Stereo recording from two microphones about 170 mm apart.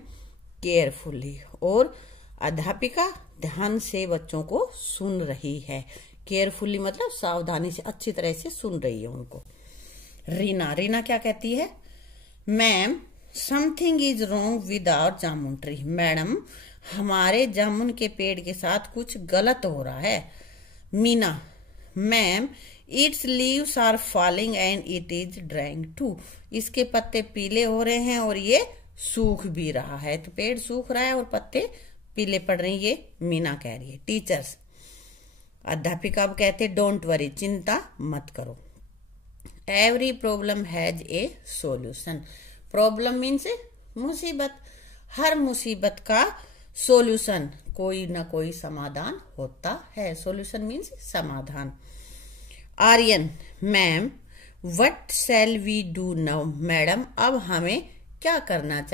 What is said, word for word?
Carefully. और अध्यापिका ध्यान से बच्चों को सुन रही है। केयरफुली मतलब सावधानी से, अच्छी तरह से सुन रही है उनको। रीना रीना क्या कहती है? Ma'am something is wrong with our jamun tree. Madam हमारे जामुन के पेड़ के साथ कुछ गलत हो रहा है। Meena ma'am it's leaves are falling and it is drawing to. इसके पत्ते पीले हो रहे हैं और ये सूख भी रहा है। तो पेड़ सूख रहा है और पत्ते पीले पड़ रहे हैं, ये मीना कह रही है। टीचर्स अध्यापिका अब कहते डोंट वरी, चिंता मत करो। Every problem has a solution. Problem means मुसीबत। हर मुसीबत का सॉल्यूशन, कोई ना कोई समाधान होता है। सॉल्यूशन मीन्स समाधान। Aryan ma'am what shall we do now. Madam अब हमें क्या करना चाहिए?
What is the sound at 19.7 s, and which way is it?
Speech, 60° left (ahead or behind).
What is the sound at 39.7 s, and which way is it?
A woman's voice, 55° left (ahead or behind).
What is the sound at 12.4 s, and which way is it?
A woman's voice, 60° left (ahead or behind).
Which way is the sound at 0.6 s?
40° left (ahead or behind).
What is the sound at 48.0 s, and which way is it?
Speech, 45° left (ahead or behind).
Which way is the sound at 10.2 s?
65° left (ahead or behind).